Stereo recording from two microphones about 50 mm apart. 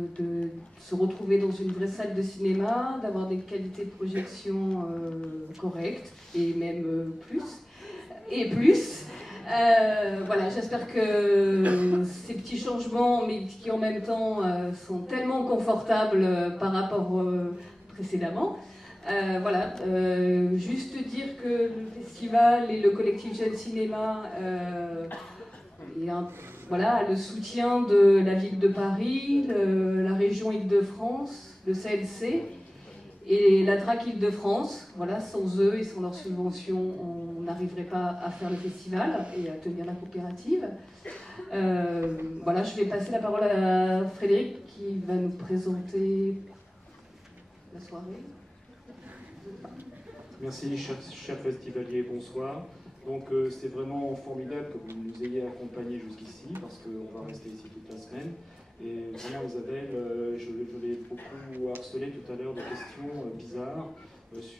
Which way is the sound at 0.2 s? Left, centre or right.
Centre.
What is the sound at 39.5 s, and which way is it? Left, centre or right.
Speech, centre.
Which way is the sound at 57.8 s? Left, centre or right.
Centre.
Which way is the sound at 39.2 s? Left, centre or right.
Centre.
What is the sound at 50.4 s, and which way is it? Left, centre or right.
A man's voice, centre.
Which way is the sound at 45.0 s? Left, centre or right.
Centre.